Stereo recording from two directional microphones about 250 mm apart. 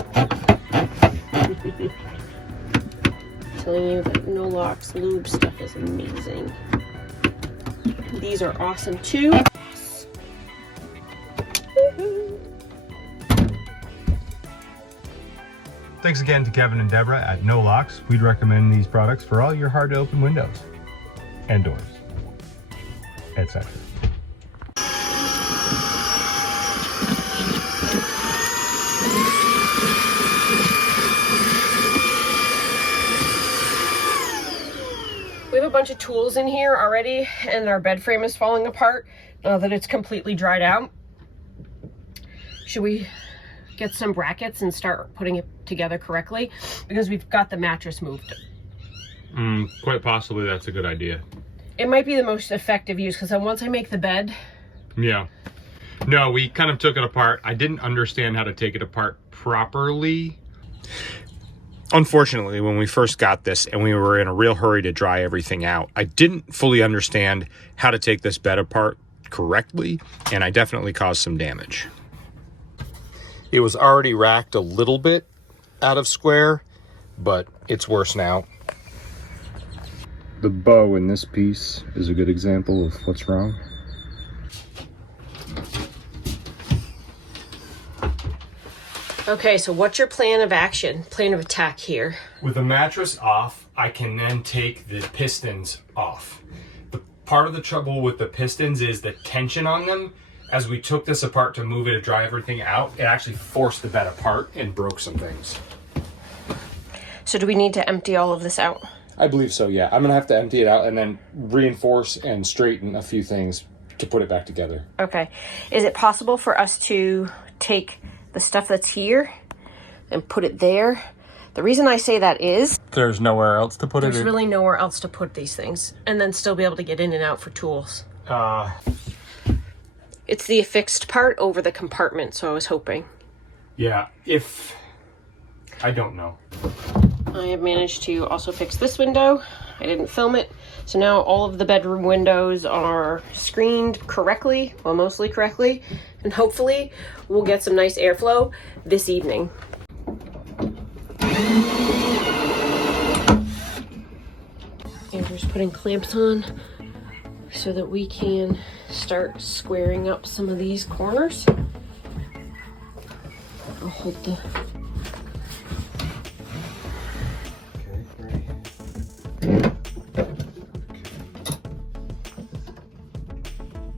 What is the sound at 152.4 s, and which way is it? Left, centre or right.
Printer, centre.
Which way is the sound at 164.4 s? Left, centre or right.
Centre.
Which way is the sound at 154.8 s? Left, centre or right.
Centre.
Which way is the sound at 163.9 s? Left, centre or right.
Left.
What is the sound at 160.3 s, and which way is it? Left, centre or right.
Speech, centre.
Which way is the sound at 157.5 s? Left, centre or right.
Centre.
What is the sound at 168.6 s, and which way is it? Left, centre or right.
Music, centre.